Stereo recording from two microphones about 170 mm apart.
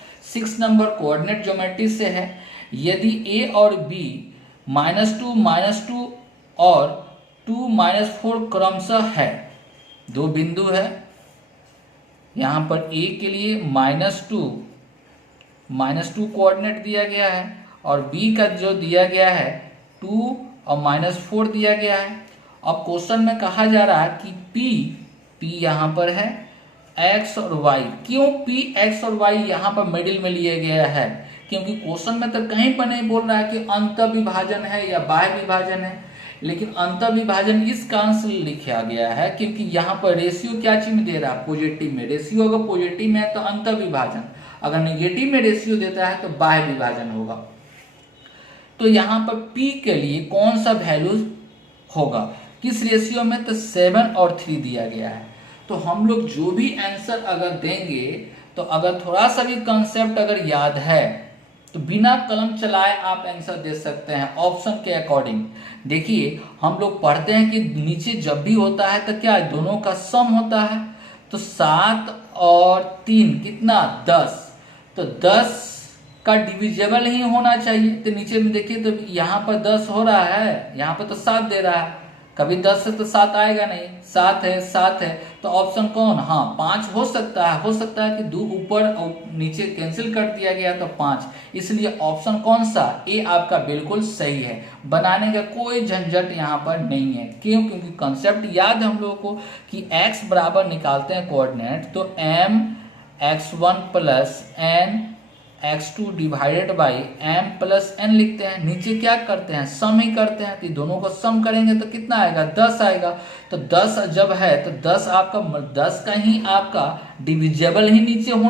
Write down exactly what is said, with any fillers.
Six number coordinate geometry से है। यदि ए और B minus two minus two और टू माइनस फोर क्रमशः है, दो बिंदु है, यहाँ पर ए के लिए minus two minus two coordinate दिया गया है और बी का जो दिया गया है टू और माइनस फोर दिया गया है। अब क्वेश्चन में कहा जा रहा है कि P P यहाँ पर है x और y। क्यों P x और y यहाँ पर मिडिल में लिया गया है? क्योंकि क्वेश्चन में तो कहीं पर नहीं बोल रहा है कि अंतर विभाजन है या बाह्य विभाजन है, लेकिन अंतर विभाजन इस कारण से लिखा गया है क्योंकि यहाँ पर रेशियो क्या चीज में दे रहा है? पॉजिटिव में। रेशियो अगर पॉजिटिव में है तो अंतर विभाजन, अगर नेगेटिव में रेशियो देता है तो बाह्य विभाजन होगा। तो यहाँ पर P के लिए कौन सा वैल्यू होगा किस रेशियो में? तो सेवन और थ्री दिया गया है। तो हम लोग जो भी आंसर अगर देंगे तो अगर थोड़ा सा भी कंसेप्ट अगर याद है तो बिना कलम चलाए आप आंसर दे सकते हैं ऑप्शन के अकॉर्डिंग। देखिए हम लोग पढ़ते हैं कि नीचे जब भी होता है तो क्या दोनों का सम होता है, तो सात और तीन कितना? दस। तो दस का डिविजिबल ही होना चाहिए। तो नीचे में देखिए तो यहाँ पर दस हो रहा है, यहाँ पर तो सात दे रहा है, कभी दस से तो सात आएगा नहीं, सात है सात है। तो ऑप्शन कौन? हाँ पाँच हो सकता है, हो सकता है कि दो ऊपर और नीचे कैंसिल कर दिया गया तो पाँच, इसलिए ऑप्शन कौन सा? ए आपका बिल्कुल सही है। बनाने का कोई झंझट यहाँ पर नहीं है। क्यों? क्योंकि कंसेप्ट याद है हम लोगों को कि x बराबर निकालते हैं कोऑर्डिनेट तो m x one plus N x two divided by M plus N लिखते हैं। नीचे क्या करते हैं? सम ही करते हैं। तो दोनों को सम करेंगे तो कितना आएगा? दस आएगा। तो दस जब है तो दस आपका दस का ही आपका डिविजिबल ही नीचे होना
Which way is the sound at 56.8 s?
20° right (ahead or behind).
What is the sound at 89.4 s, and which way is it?
Speech, 25° right (ahead or behind).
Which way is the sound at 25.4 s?
30° right (ahead or behind).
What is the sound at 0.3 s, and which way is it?
Speech, 30° right (ahead or behind).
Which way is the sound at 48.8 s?
35° right (ahead or behind).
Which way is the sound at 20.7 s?
30° right (ahead or behind).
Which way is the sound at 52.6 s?
30° right (ahead or behind).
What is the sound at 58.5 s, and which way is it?
Speech, 30° right (ahead or behind).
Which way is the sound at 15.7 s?
30° right (ahead or behind).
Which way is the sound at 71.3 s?
30° right (ahead or behind).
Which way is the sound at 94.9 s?
25° right (ahead or behind).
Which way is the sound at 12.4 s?
30° right (ahead or behind).